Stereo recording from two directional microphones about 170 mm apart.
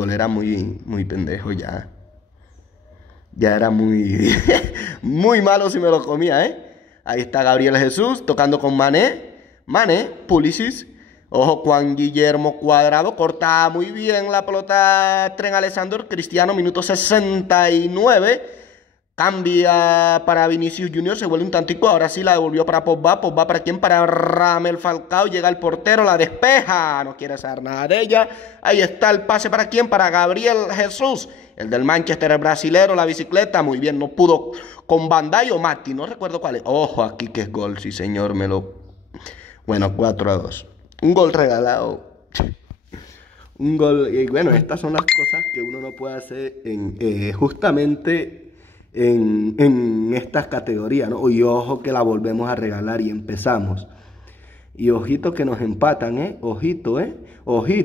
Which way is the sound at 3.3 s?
15° left (ahead or behind).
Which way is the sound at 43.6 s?
5° left (ahead or behind).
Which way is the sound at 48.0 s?
15° left (ahead or behind).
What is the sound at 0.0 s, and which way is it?
Speech, 15° left (ahead or behind).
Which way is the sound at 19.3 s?
10° left (ahead or behind).